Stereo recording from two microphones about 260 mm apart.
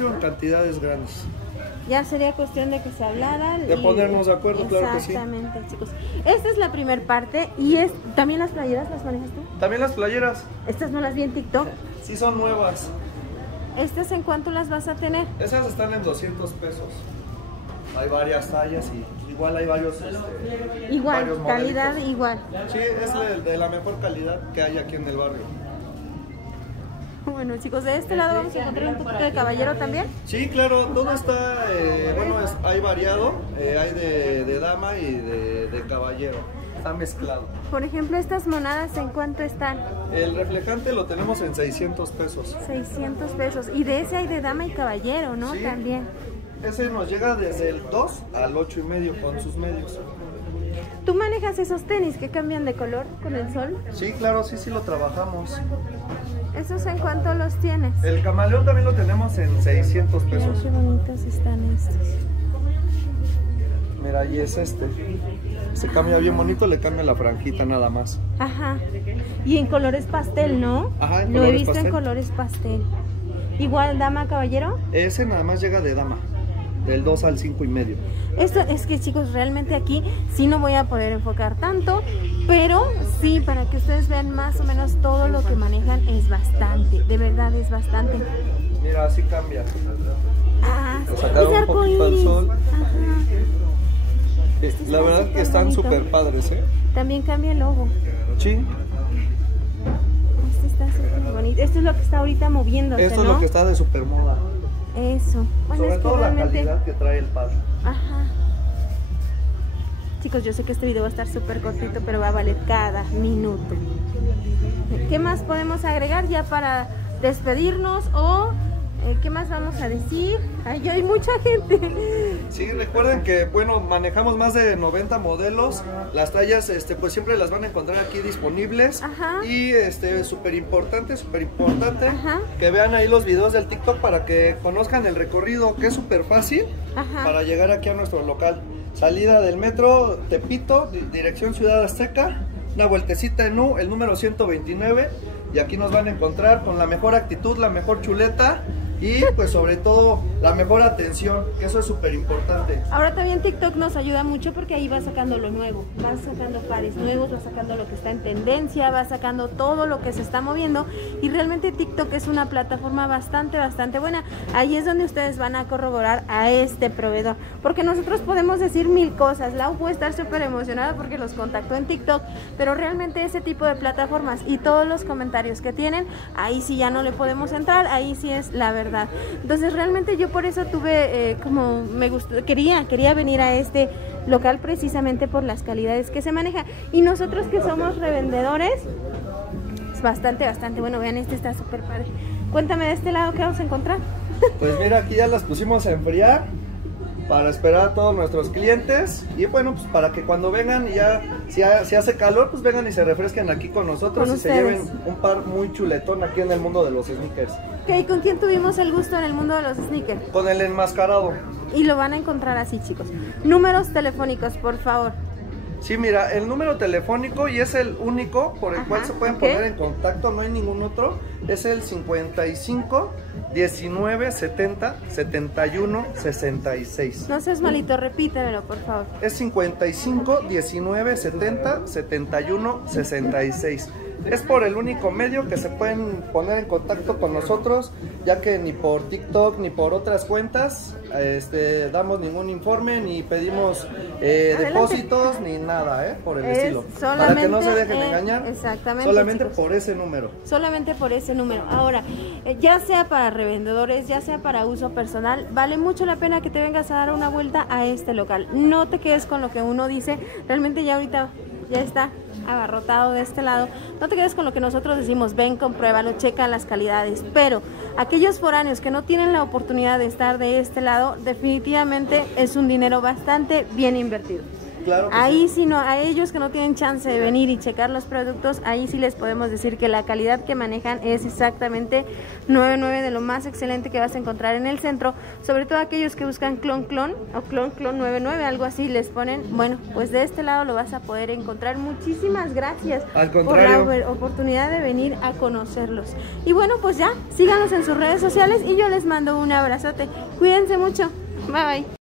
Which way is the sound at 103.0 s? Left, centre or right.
Right.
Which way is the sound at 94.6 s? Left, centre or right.
Right.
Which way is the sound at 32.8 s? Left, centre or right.
Left.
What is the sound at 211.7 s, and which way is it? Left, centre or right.
A woman's voice, centre.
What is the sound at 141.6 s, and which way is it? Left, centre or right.
A woman's voice, left.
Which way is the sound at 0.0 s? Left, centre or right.
Left.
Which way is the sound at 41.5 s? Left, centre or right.
Left.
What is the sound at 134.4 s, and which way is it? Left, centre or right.
A man's voice, left.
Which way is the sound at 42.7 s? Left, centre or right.
Centre.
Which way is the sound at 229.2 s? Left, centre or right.
Centre.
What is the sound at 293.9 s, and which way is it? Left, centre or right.
A woman's voice, centre.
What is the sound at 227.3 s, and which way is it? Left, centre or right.
A woman's voice, centre.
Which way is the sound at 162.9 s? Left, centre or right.
Centre.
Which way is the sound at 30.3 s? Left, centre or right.
Left.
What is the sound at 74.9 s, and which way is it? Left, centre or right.
Speech, right.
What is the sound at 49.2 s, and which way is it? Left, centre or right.
Speech, left.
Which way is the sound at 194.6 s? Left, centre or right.
Right.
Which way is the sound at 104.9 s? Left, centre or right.
Centre.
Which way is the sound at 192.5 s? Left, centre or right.
Centre.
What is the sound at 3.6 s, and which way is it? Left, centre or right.
Speech, left.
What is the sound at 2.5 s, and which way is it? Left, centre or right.
Speech, left.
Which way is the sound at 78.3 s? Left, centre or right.
Centre.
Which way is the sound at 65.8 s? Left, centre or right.
Right.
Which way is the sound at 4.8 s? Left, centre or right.
Centre.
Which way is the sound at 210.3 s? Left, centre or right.
Centre.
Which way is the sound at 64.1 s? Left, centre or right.
Right.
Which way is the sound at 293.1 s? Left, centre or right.
Right.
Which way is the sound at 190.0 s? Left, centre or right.
Centre.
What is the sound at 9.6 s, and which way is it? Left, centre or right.
A man's voice, centre.